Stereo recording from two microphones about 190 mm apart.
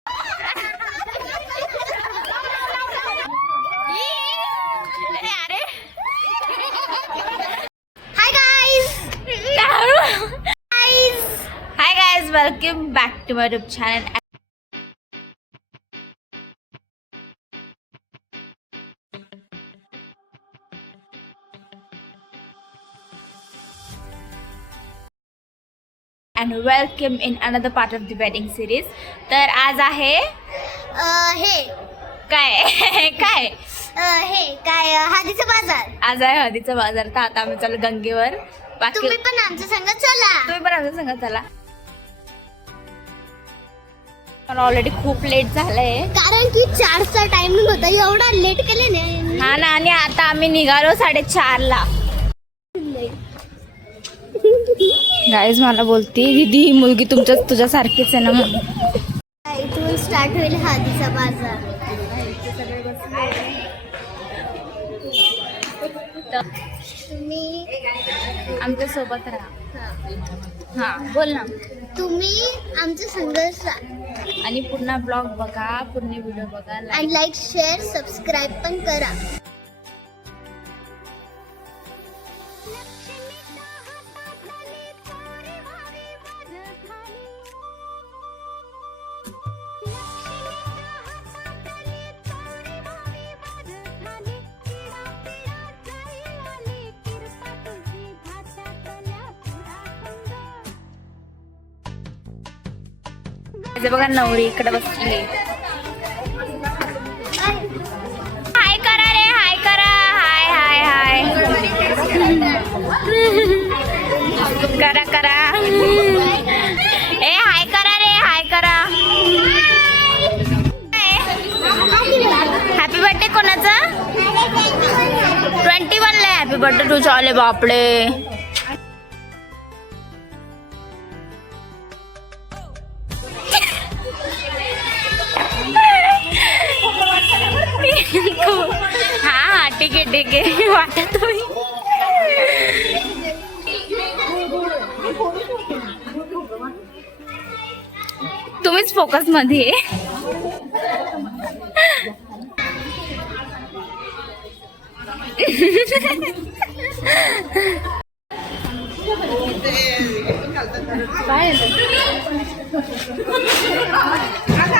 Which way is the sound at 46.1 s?
25° right (ahead or behind).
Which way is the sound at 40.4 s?
Centre (ahead or behind).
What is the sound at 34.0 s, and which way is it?
A child's voice, 10° right (ahead or behind).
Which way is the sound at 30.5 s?
15° right (ahead or behind).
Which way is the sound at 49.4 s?
Centre (ahead or behind).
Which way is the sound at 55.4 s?
20° right (ahead or behind).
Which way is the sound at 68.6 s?
Centre (ahead or behind).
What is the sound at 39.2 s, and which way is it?
A child's voice, 20° right (ahead or behind).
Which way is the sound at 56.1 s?
25° right (ahead or behind).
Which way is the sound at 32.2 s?
Centre (ahead or behind).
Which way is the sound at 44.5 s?
Centre (ahead or behind).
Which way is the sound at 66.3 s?
Centre (ahead or behind).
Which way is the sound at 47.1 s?
10° right (ahead or behind).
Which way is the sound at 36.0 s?
5° left (ahead or behind).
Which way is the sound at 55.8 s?
Centre (ahead or behind).